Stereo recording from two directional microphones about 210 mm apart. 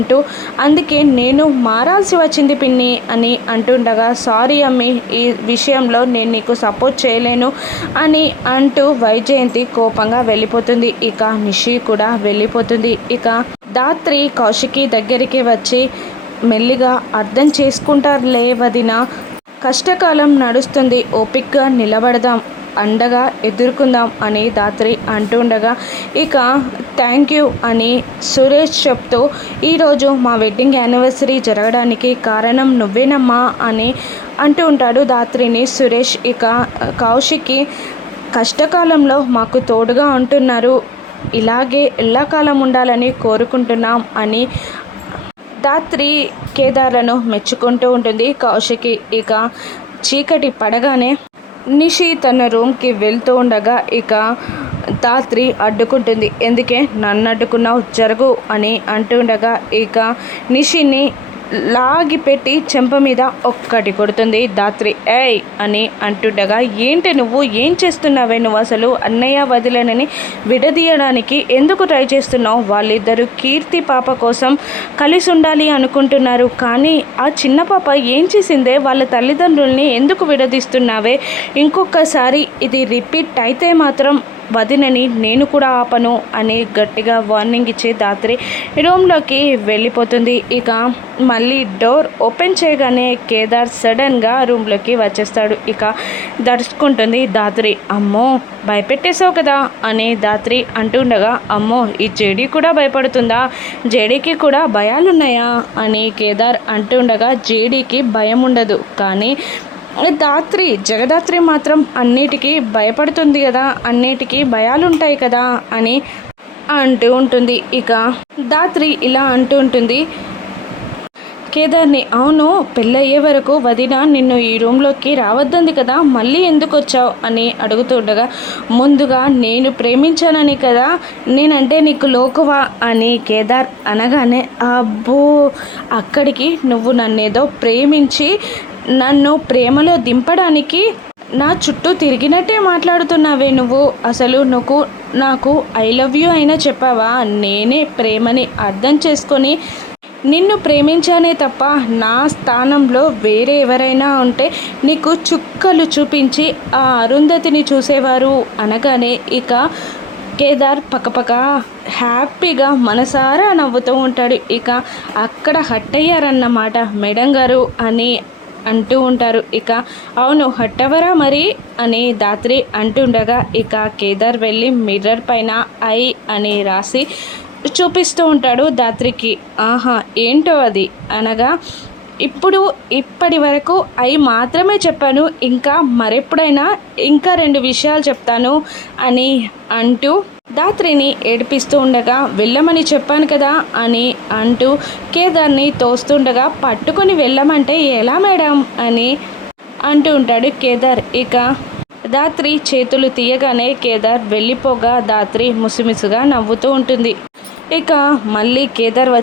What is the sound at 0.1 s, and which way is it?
A woman's voice, 15° left (ahead or behind).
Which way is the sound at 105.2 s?
35° left (ahead or behind).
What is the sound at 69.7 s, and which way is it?
A woman's voice, 10° left (ahead or behind).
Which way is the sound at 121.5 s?
20° left (ahead or behind).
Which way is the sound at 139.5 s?
20° left (ahead or behind).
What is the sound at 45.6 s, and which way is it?
Speech, 20° left (ahead or behind).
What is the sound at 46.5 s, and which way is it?
A woman's voice, 20° left (ahead or behind).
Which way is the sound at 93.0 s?
10° left (ahead or behind).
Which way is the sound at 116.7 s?
10° left (ahead or behind).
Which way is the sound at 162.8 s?
20° left (ahead or behind).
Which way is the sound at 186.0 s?
20° left (ahead or behind).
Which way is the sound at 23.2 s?
15° left (ahead or behind).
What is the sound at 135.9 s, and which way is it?
A woman's voice, 25° left (ahead or behind).